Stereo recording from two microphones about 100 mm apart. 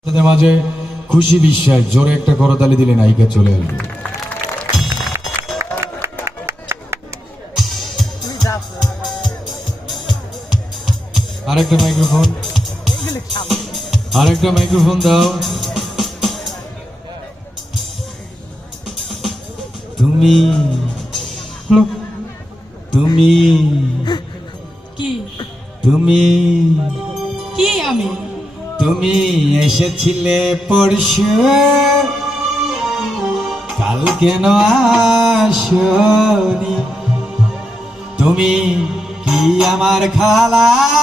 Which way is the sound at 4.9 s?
25° right (ahead or behind).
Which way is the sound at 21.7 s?
5° right (ahead or behind).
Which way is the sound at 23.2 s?
5° left (ahead or behind).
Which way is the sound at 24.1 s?
50° left (ahead or behind).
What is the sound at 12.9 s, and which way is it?
Music, 50° left (ahead or behind).